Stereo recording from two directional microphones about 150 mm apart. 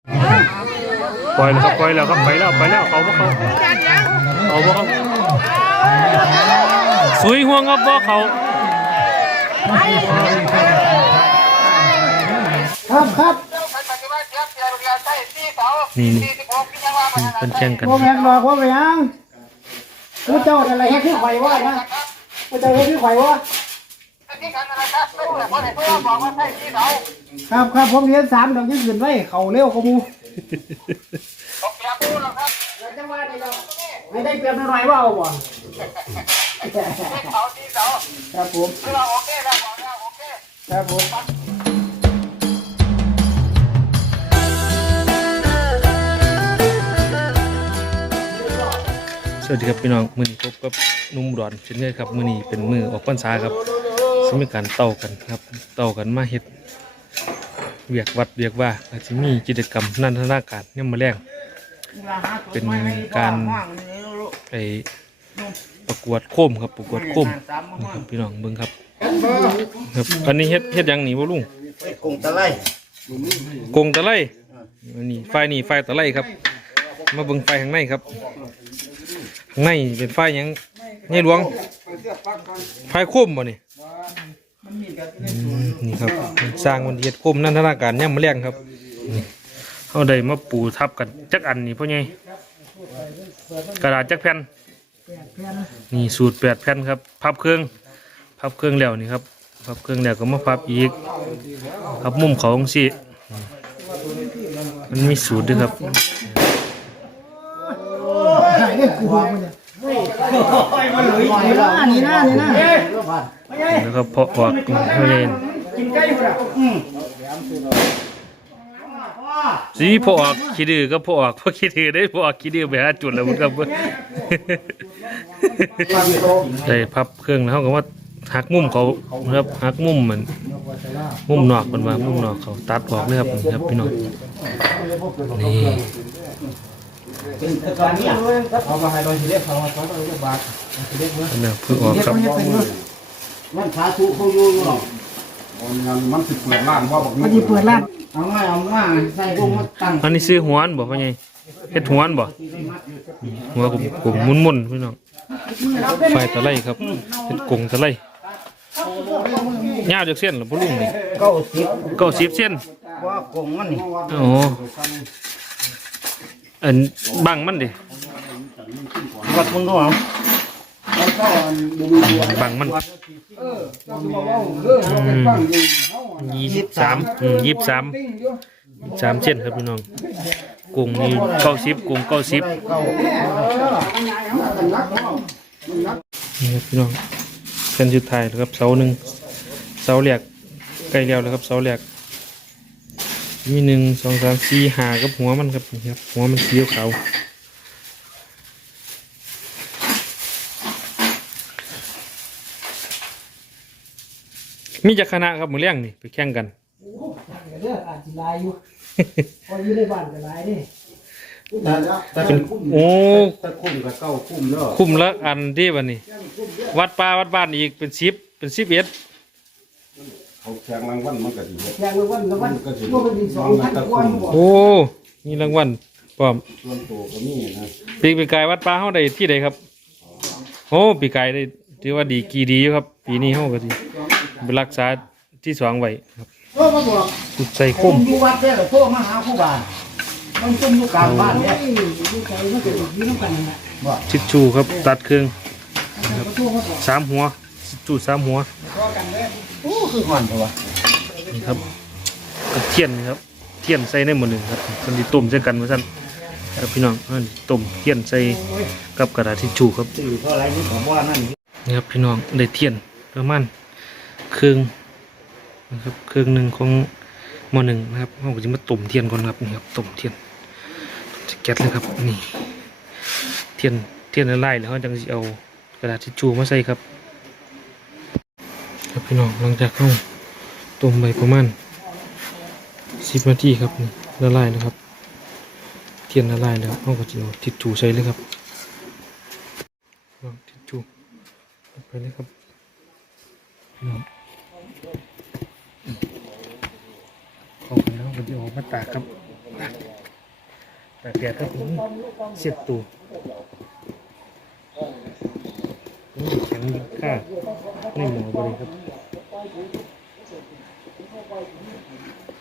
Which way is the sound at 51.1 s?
5° right (ahead or behind).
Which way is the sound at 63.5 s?
15° left (ahead or behind).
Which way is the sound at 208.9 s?
Centre (ahead or behind).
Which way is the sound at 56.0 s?
Centre (ahead or behind).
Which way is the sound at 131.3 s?
5° right (ahead or behind).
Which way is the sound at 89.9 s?
Centre (ahead or behind).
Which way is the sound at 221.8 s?
Centre (ahead or behind).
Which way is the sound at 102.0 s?
Centre (ahead or behind).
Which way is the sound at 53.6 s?
20° left (ahead or behind).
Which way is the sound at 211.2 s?
10° left (ahead or behind).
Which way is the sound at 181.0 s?
5° left (ahead or behind).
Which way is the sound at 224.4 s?
5° left (ahead or behind).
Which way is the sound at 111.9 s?
Centre (ahead or behind).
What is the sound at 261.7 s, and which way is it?
Speech, centre (ahead or behind).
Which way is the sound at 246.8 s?
Centre (ahead or behind).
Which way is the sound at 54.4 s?
Centre (ahead or behind).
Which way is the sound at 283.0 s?
Centre (ahead or behind).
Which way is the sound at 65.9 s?
Centre (ahead or behind).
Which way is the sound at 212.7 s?
15° right (ahead or behind).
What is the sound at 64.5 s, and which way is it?
Speech, centre (ahead or behind).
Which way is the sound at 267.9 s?
5° left (ahead or behind).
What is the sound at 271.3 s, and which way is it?
Speech, 5° left (ahead or behind).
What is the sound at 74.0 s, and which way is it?
Speech, centre (ahead or behind).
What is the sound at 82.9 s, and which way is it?
Speech, centre (ahead or behind).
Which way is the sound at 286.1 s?
Centre (ahead or behind).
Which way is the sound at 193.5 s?
Centre (ahead or behind).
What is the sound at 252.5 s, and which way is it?
Speech, centre (ahead or behind).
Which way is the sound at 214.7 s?
5° left (ahead or behind).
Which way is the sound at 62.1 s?
10° left (ahead or behind).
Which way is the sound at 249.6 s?
5° left (ahead or behind).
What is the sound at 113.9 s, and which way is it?
Speech, 5° left (ahead or behind).